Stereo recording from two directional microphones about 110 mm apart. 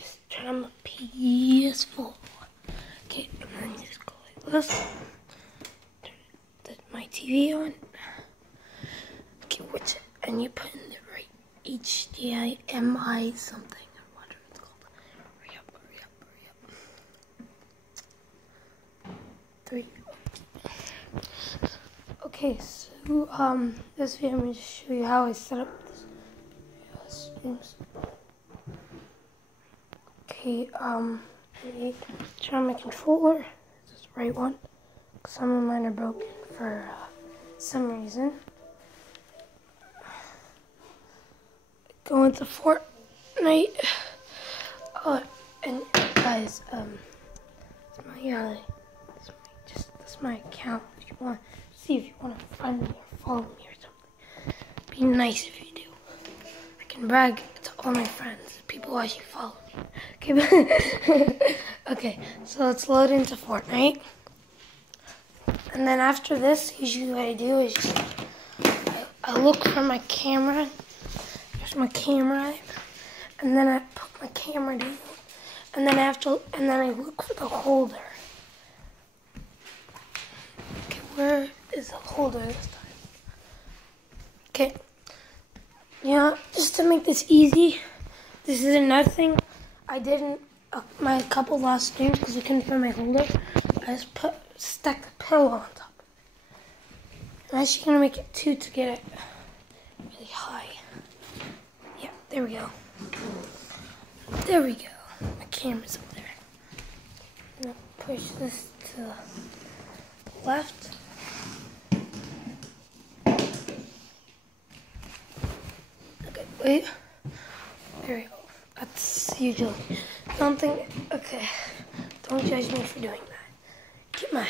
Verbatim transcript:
Just turn on my P S four. Okay, and then just go like this. Turn my T V on. Okay, which and you put in the right H D M I something. I wonder what it's called. Hurry up, hurry up, hurry up. Three. Okay, so um, this video I'm going to show you how I set up this streams. Okay, um, I need to turn on my controller. This is the right one. Some of mine are broken for uh, some reason. Go into Fortnite. Uh, and guys, um, it's my, uh, it's my, just, that's my account. If you want to see if you want to friend me or follow me or something, be nice if you do. I can brag to all my friends, people who actually follow me. Okay, okay, so let's load into Fortnite. And then after this, usually what I do is just, I, I look for my camera. There's my camera, and then I put my camera down, and then I have to, and then I look for the holder. Okay, where is the holder this time? Okay, yeah, just to make this easy, this is another thing I didn't uh, my couple last streams because I couldn't find my holder. I just put stuck the pillow on top of it. I'm actually gonna make it two to get it really high. Yeah, there we go. There we go. My camera's up there. I'm gonna push this to the left. Okay, wait. There we go. That's usually something. Okay, don't judge me for doing that. Get my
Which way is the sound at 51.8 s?
50° left (ahead or behind).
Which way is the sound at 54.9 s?
15° left (ahead or behind).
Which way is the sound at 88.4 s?
5° right (ahead or behind).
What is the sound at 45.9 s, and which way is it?
A child's voice, 25° left (ahead or behind).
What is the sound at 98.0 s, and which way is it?
A woman's voice, 15° right (ahead or behind).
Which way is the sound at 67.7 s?
65° left (ahead or behind).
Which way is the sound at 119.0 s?
5° right (ahead or behind).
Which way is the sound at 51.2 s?
25° left (ahead or behind).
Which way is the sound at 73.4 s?
20° left (ahead or behind).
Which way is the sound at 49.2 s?
10° left (ahead or behind).